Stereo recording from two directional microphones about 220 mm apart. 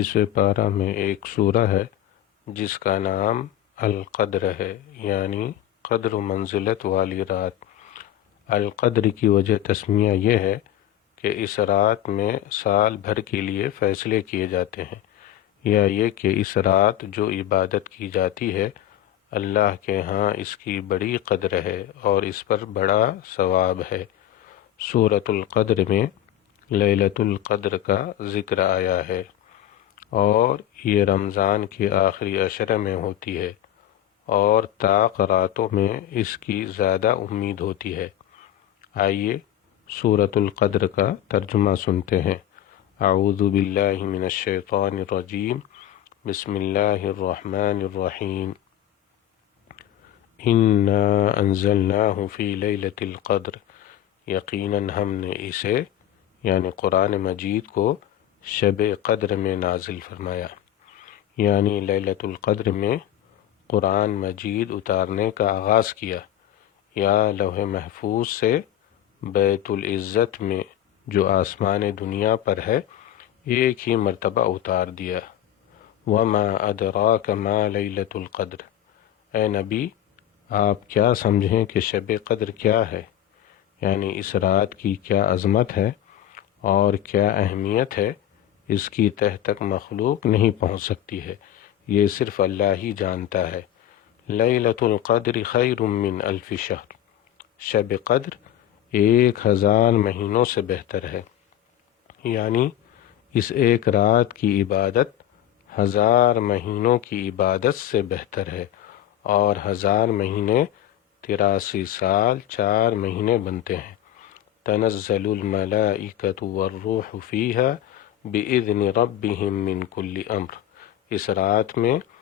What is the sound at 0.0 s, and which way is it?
Speech, 40° left (ahead or behind).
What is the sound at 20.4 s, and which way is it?
Speech, 40° left (ahead or behind).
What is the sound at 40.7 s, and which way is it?
Speech, 40° left (ahead or behind).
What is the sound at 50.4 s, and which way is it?
Speech, 35° left (ahead or behind).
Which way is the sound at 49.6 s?
40° left (ahead or behind).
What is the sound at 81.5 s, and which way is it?
Speech, 40° left (ahead or behind).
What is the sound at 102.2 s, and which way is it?
Speech, 40° left (ahead or behind).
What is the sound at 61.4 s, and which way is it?
Speech, 40° left (ahead or behind).